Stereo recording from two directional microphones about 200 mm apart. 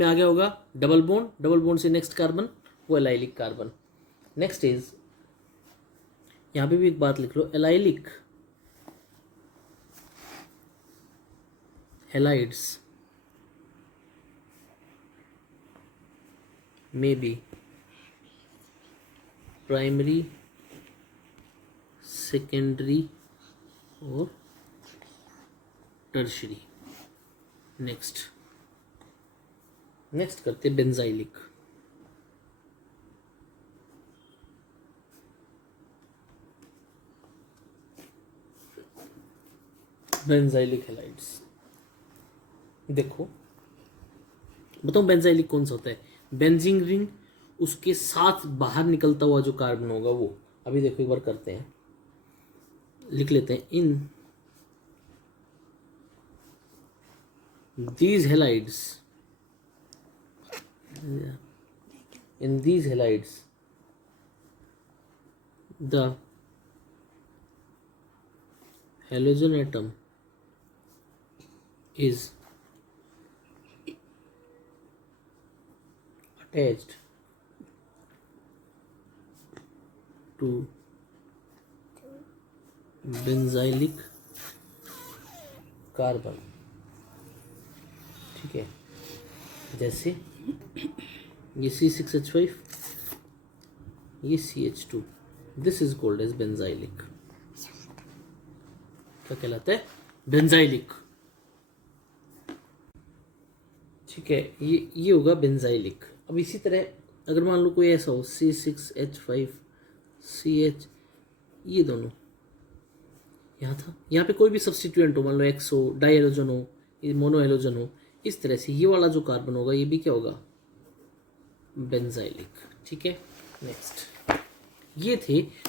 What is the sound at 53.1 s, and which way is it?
Speech, 60° left (ahead or behind).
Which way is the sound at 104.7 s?
60° left (ahead or behind).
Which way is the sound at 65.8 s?
60° left (ahead or behind).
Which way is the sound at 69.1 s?
60° left (ahead or behind).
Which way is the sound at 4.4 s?
45° left (ahead or behind).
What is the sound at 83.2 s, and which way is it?
Speech, 60° left (ahead or behind).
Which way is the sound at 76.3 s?
60° left (ahead or behind).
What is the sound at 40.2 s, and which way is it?
Speech, 55° left (ahead or behind).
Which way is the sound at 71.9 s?
60° left (ahead or behind).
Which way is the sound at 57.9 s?
60° left (ahead or behind).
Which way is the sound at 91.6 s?
60° left (ahead or behind).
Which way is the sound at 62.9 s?
55° left (ahead or behind).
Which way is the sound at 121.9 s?
60° left (ahead or behind).